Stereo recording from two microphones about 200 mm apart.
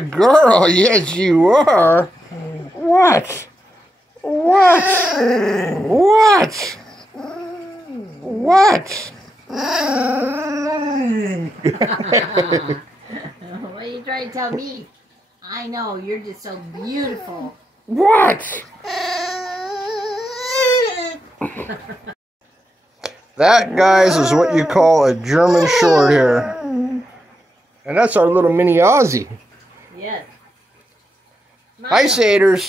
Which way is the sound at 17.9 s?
5° left (ahead or behind).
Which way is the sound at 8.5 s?
Centre (ahead or behind).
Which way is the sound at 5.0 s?
Centre (ahead or behind).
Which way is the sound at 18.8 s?
Centre (ahead or behind).